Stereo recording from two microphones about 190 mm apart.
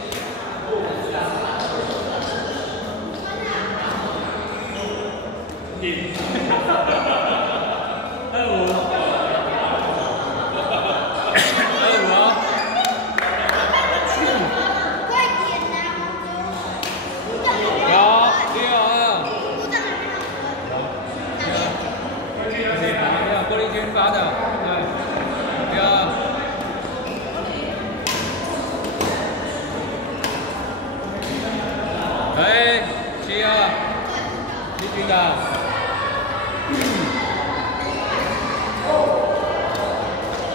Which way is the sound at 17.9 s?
40° left (ahead or behind).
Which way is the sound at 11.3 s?
70° left (ahead or behind).